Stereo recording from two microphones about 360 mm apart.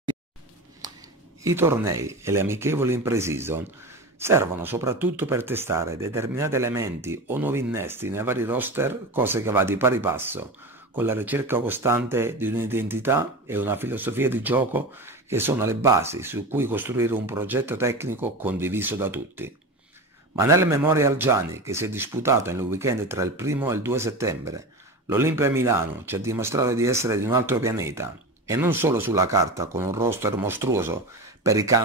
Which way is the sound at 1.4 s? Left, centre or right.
Centre.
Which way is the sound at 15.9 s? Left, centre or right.
Centre.